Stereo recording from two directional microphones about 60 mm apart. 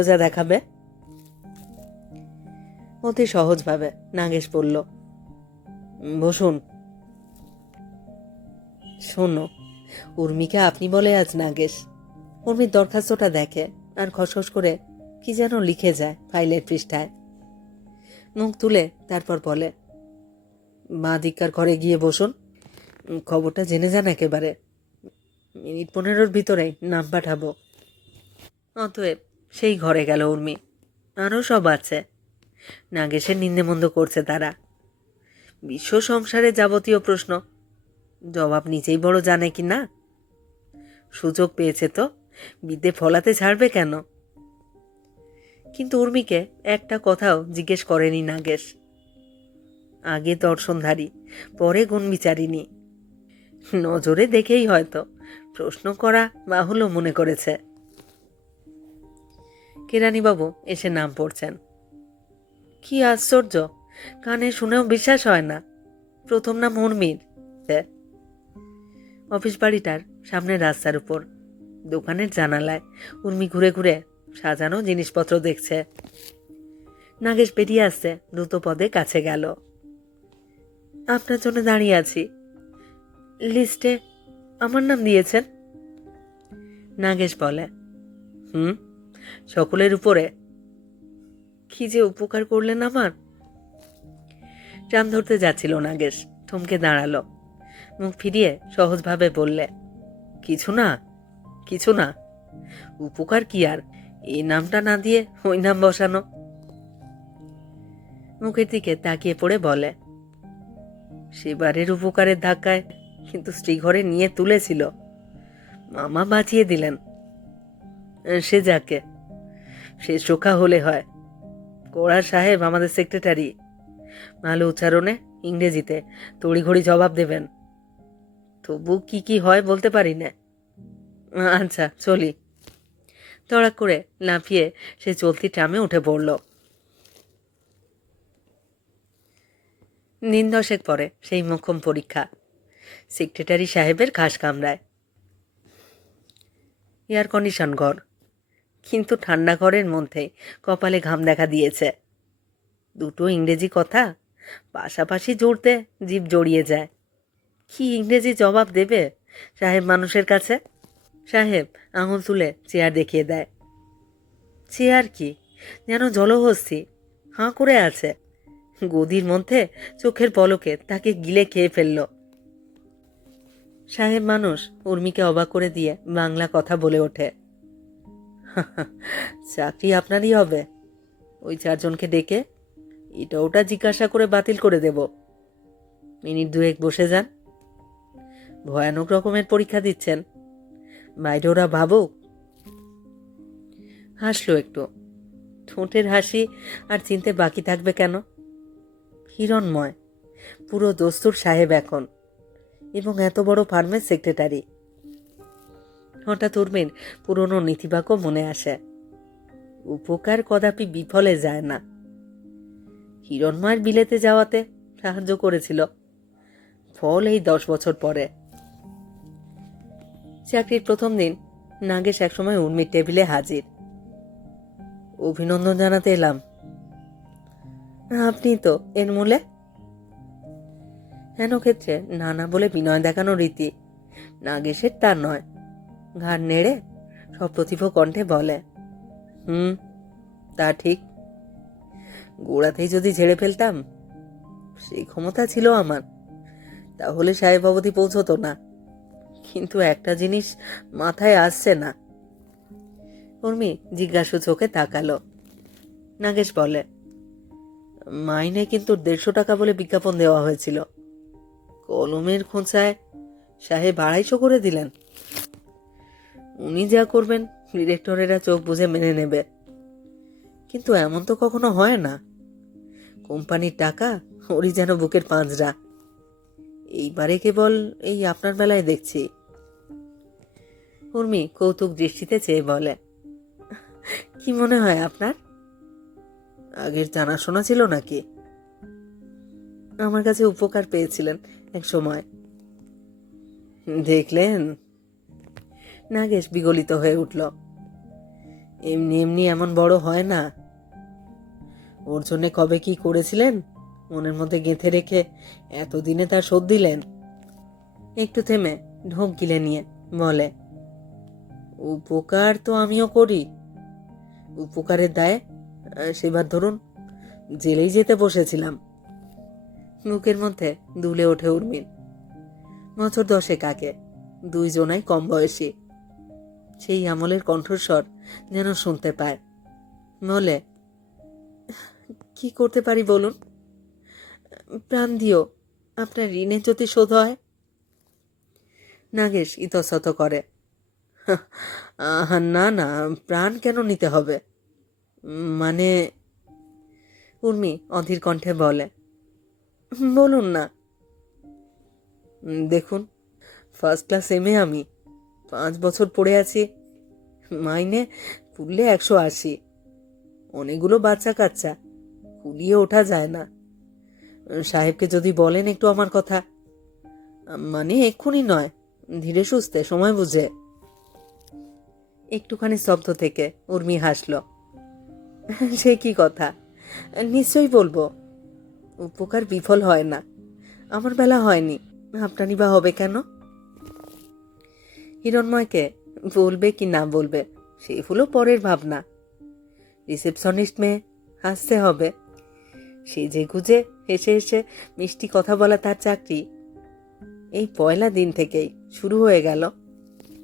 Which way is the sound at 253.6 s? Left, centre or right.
Left.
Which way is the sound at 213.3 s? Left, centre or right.
Left.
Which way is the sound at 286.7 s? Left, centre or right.
Left.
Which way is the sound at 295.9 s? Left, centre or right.
Left.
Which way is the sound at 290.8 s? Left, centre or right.
Left.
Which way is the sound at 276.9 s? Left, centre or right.
Left.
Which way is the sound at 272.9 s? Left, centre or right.
Left.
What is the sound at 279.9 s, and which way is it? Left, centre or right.
Music, centre.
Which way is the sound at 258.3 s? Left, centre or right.
Left.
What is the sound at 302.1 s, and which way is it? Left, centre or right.
Speech, left.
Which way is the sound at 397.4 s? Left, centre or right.
Left.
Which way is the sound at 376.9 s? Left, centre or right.
Left.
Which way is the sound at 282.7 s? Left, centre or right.
Left.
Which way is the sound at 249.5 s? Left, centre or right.
Left.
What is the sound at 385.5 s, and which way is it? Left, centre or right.
Speech, left.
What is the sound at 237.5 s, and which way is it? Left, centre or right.
Speech, left.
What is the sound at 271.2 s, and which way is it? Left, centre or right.
Speech, left.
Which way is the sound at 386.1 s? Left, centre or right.
Left.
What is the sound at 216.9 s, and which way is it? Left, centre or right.
Speech, left.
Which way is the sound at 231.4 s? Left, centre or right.
Left.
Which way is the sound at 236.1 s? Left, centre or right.
Left.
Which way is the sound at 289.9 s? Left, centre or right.
Left.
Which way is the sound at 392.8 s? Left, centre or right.
Left.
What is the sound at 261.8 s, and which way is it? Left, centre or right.
Speech, left.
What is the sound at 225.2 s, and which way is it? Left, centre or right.
Speech, left.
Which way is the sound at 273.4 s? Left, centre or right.
Left.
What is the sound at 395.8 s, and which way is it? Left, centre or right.
Speech, left.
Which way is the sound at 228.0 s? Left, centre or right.
Left.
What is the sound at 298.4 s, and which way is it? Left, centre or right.
Music, left.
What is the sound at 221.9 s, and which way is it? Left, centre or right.
Speech, left.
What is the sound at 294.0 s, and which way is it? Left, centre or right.
Speech, left.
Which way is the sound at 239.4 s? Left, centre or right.
Centre.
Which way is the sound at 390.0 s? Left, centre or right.
Left.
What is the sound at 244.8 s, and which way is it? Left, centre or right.
Speech, left.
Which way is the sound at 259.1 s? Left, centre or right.
Left.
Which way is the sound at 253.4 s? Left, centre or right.
Centre.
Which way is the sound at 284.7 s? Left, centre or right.
Left.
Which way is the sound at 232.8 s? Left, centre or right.
Left.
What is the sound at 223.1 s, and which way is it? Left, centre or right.
Speech, left.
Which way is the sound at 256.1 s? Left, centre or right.
Left.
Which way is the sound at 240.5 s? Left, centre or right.
Left.